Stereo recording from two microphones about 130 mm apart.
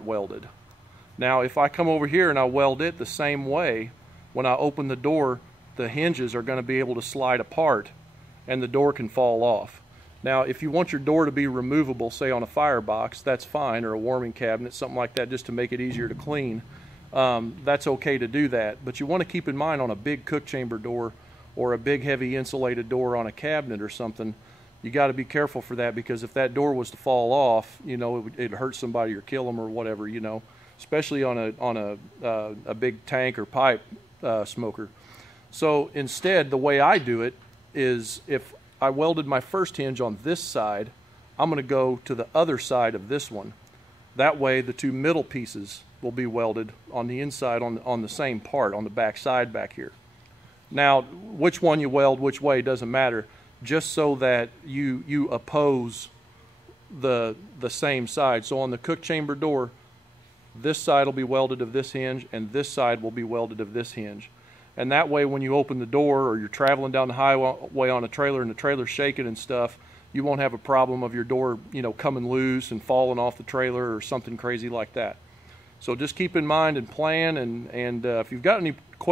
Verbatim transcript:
welded. Now if I come over here and I weld it the same way, when I open the door, the hinges are going to be able to slide apart and the door can fall off. Now if you want your door to be removable, say on a firebox, that's fine, or a warming cabinet, something like that, just to make it easier to clean. Um, that's okay to do that, but you want to keep in mind on a big cook chamber door or a big heavy insulated door on a cabinet or something, you got to be careful for that, because if that door was to fall off, you know, it would it'd hurt somebody or kill them or whatever, you know, especially on a on a uh, a big tank or pipe uh, smoker. So instead, the way I do it is, if I welded my first hinge on this side, I'm going to go to the other side of this one. That way the two middle pieces will be welded on the inside on the, on the same part, on the back side back here. Now which one you weld which way doesn't matter, just so that you you oppose the the same side. So on the cook chamber door, this side will be welded of this hinge and this side will be welded of this hinge. And that way when you open the door, or you're traveling down the highway on a trailer and the trailer's shaking and stuff, you won't have a problem of your door, you know, coming loose and falling off the trailer or something crazy like that. So just keep in mind and plan, and, and uh, if you've got any questions,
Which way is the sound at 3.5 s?
Centre (ahead or behind).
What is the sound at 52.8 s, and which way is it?
Speech, 15° right (ahead or behind).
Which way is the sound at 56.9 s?
5° right (ahead or behind).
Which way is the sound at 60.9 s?
25° right (ahead or behind).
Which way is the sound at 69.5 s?
5° right (ahead or behind).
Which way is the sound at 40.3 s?
5° right (ahead or behind).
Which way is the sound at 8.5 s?
15° right (ahead or behind).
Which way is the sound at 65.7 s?
10° right (ahead or behind).